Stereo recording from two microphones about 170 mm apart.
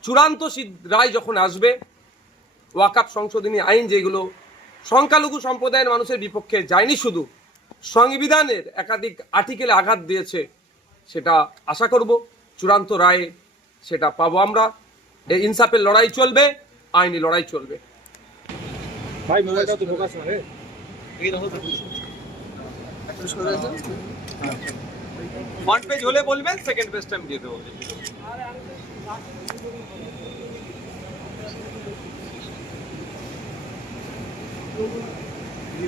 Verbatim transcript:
চূড়ান্ত রায় যখন আসবে, ওয়াকফ সংশোধনী আইন যেগুলো সংখ্যালঘু সম্প্রদায়ের মানুষের বিপক্ষে যায়নি, শুধু সংবিধানের একাধিক আর্টিকেলে আঘাত দিয়েছে, সেটা আশা করব চূড়ান্ত রায়ে সেটা পাবো আমরা। এই ইনসাফের লড়াই চলবে, আইনি লড়াই চলবে। ভাই মোবাইলটা তো ফোকাস করে এই দেখো একটা সরে আছে, ফ্রন্ট পেজ হলে বলবেন, সেকেন্ড পেজ টাইম দিয়ে দেবো।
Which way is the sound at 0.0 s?
25° left (ahead or behind).